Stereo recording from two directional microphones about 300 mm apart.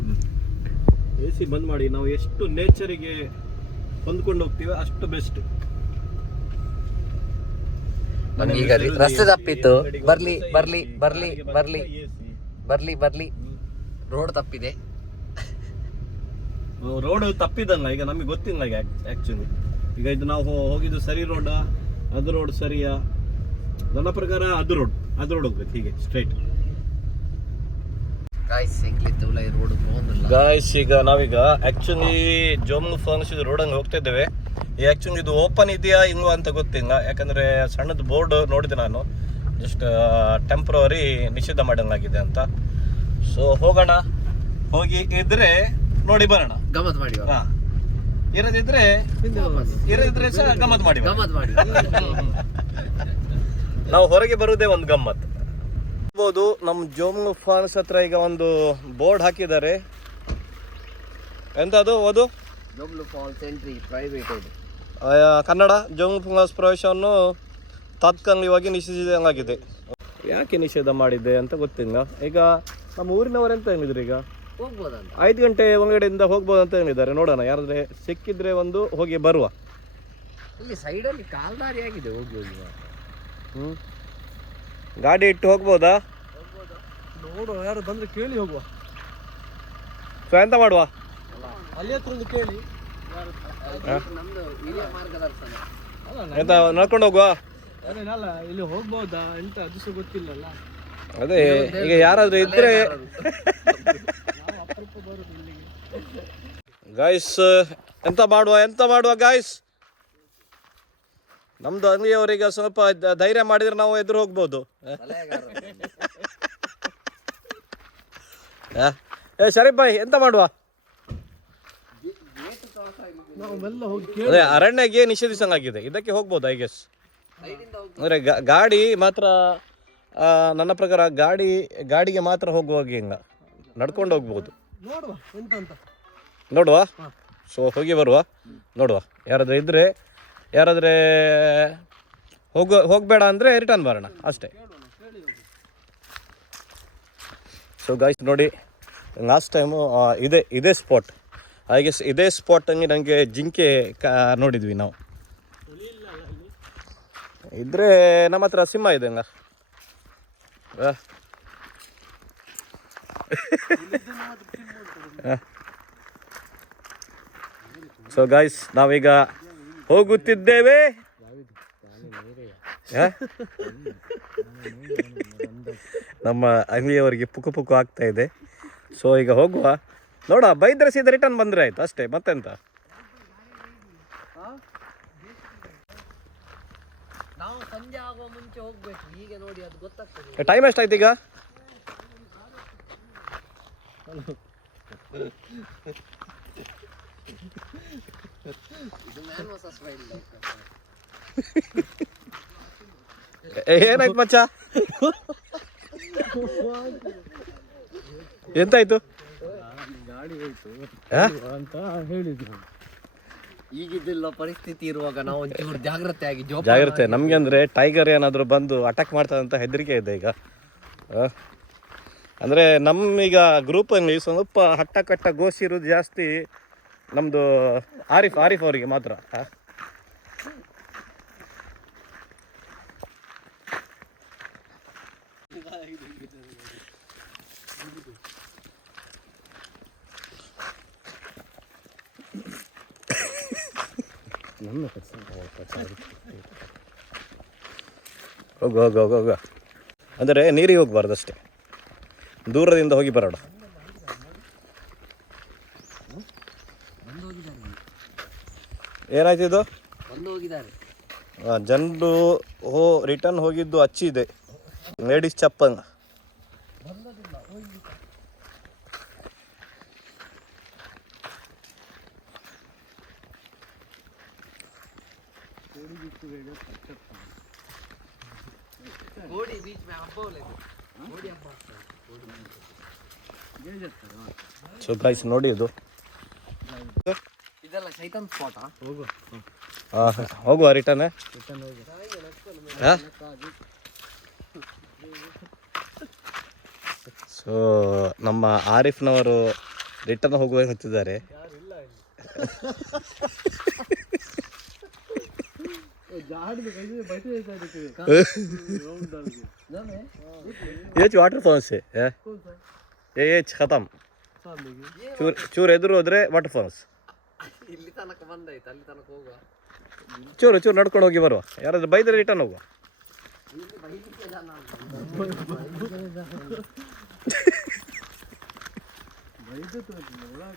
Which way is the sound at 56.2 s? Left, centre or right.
Centre.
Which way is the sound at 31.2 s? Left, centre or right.
Left.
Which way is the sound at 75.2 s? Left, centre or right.
Centre.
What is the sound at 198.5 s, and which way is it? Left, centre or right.
Speech, centre.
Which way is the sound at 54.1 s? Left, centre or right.
Centre.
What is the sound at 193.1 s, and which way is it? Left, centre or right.
Walk, centre.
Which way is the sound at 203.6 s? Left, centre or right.
Centre.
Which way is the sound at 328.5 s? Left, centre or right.
Centre.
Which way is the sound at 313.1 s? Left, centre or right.
Centre.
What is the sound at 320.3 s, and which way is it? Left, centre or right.
Speech, centre.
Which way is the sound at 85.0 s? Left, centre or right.
Left.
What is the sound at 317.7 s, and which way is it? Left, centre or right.
Speech, centre.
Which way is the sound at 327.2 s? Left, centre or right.
Left.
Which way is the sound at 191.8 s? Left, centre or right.
Centre.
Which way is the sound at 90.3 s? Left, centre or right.
Centre.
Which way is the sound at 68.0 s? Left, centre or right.
Centre.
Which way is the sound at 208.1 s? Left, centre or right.
Centre.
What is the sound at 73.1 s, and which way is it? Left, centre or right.
Speech, left.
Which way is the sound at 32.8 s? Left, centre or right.
Centre.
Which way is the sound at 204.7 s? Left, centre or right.
Right.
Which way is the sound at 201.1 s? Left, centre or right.
Centre.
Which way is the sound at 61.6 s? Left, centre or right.
Centre.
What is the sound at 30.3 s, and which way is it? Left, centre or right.
Speech, right.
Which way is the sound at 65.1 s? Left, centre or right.
Centre.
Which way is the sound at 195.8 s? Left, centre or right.
Right.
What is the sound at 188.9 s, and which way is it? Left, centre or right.
Run, centre.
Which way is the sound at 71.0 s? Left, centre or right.
Centre.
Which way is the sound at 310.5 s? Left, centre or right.
Centre.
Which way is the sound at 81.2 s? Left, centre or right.
Right.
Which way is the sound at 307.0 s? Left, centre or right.
Centre.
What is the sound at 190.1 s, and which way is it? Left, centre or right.
Speech, centre.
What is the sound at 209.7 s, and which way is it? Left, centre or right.
Speech, centre.